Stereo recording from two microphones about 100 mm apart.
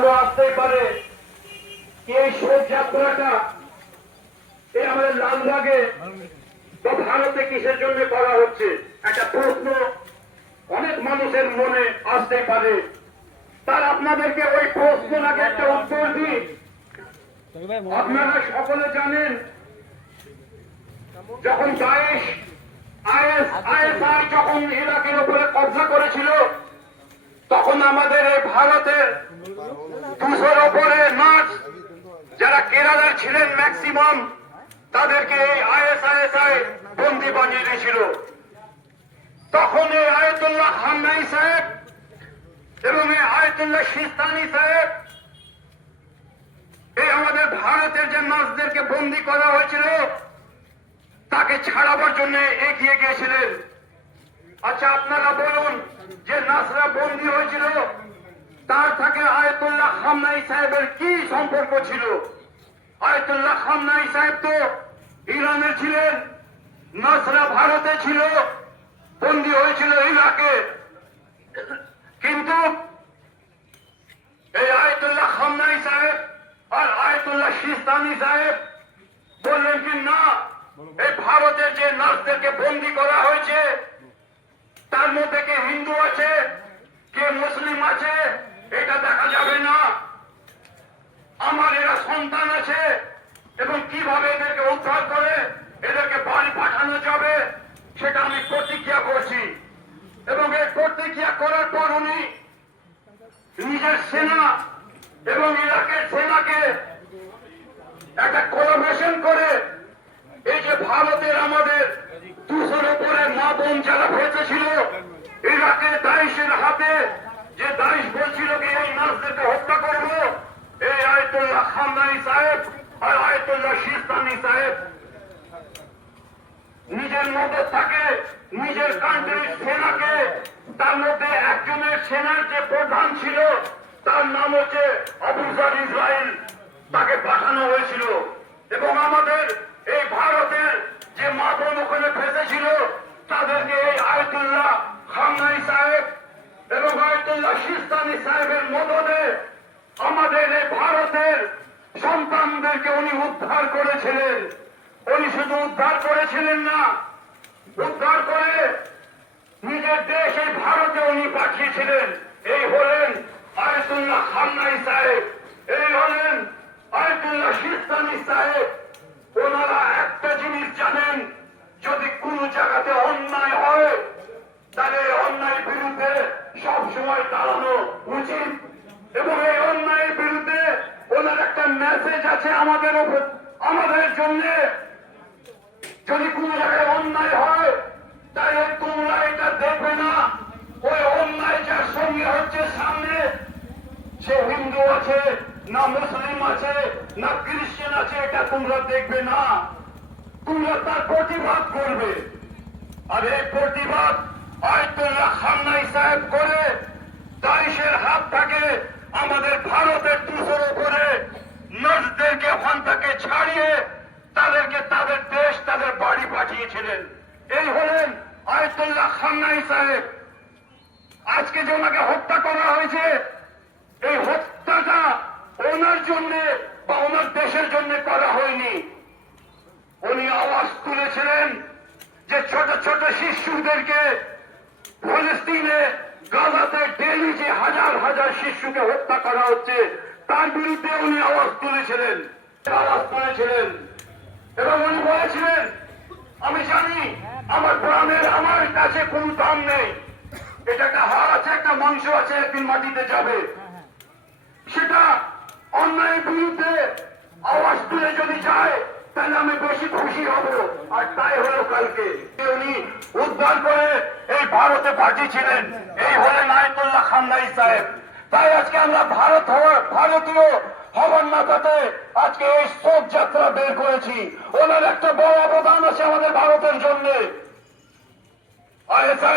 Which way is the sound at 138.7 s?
15° right (ahead or behind).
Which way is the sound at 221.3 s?
30° right (ahead or behind).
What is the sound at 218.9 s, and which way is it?
Speech, 25° right (ahead or behind).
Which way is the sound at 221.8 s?
20° right (ahead or behind).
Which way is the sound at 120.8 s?
25° right (ahead or behind).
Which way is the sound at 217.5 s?
25° right (ahead or behind).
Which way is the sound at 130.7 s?
25° right (ahead or behind).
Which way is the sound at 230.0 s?
35° right (ahead or behind).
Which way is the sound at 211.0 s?
15° right (ahead or behind).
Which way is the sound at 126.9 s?
15° right (ahead or behind).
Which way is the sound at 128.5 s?
25° right (ahead or behind).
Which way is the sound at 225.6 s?
25° right (ahead or behind).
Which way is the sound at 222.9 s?
10° right (ahead or behind).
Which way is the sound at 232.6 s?
25° right (ahead or behind).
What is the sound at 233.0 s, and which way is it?
Speech, 35° right (ahead or behind).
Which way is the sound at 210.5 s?
40° right (ahead or behind).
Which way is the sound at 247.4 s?
40° right (ahead or behind).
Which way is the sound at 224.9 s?
25° right (ahead or behind).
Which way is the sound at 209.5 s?
25° right (ahead or behind).